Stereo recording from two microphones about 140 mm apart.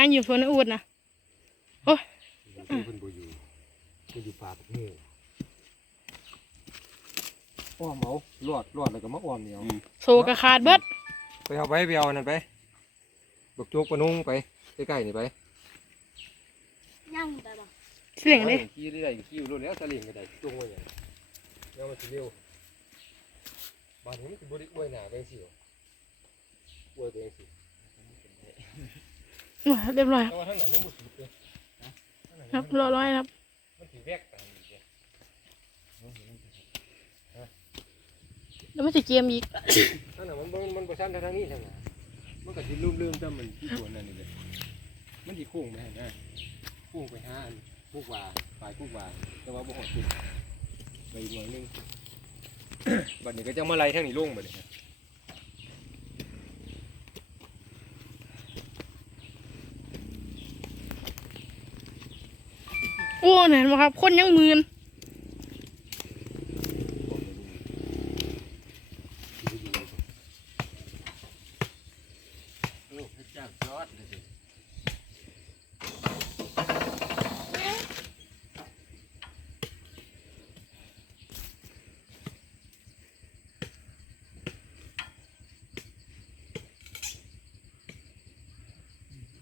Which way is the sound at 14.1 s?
15° left (ahead or behind).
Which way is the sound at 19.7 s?
25° left (ahead or behind).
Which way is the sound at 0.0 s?
5° right (ahead or behind).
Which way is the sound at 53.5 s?
90° right.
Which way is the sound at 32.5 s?
5° right (ahead or behind).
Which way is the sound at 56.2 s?
65° left (ahead or behind).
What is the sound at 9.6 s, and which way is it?
Speech, 10° right (ahead or behind).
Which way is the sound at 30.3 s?
45° left (ahead or behind).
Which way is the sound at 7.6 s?
30° left (ahead or behind).